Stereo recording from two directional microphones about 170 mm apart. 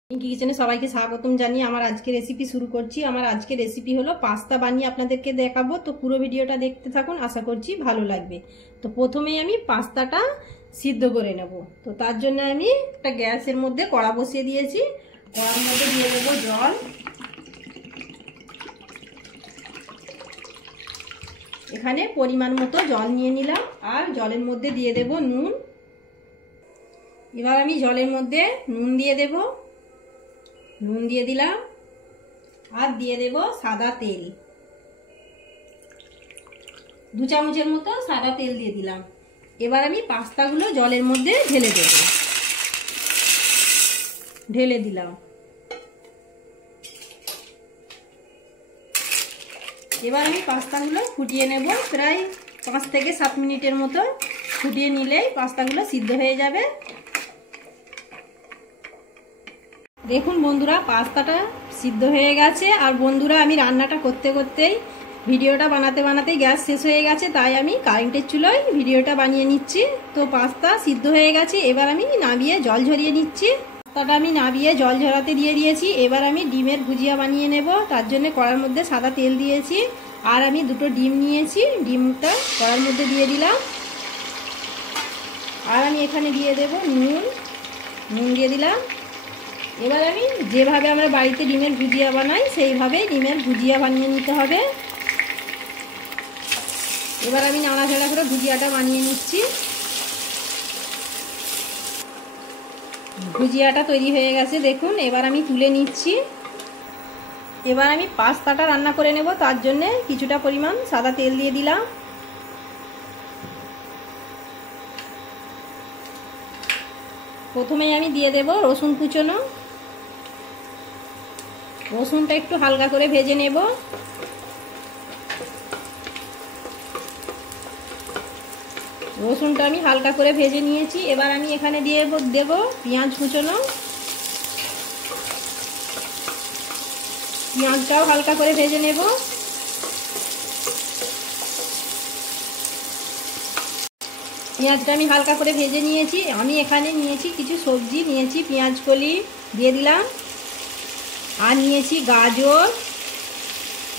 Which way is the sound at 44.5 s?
85° left.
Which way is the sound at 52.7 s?
80° left.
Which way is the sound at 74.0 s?
40° left (ahead or behind).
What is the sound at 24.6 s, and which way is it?
A woman's voice, 75° left (ahead or behind).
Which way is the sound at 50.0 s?
90° left.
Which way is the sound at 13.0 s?
80° left.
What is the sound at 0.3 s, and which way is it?
A woman's voice, 35° left (ahead or behind).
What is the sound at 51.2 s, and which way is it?
Speech, 70° left (ahead or behind).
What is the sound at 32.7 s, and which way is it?
A woman's voice, 70° left (ahead or behind).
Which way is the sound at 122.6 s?
40° left (ahead or behind).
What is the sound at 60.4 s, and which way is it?
A woman's voice, 50° left (ahead or behind).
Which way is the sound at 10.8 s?
55° left (ahead or behind).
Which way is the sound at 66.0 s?
50° left (ahead or behind).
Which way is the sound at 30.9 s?
65° left (ahead or behind).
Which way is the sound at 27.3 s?
55° left (ahead or behind).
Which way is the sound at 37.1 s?
90° left.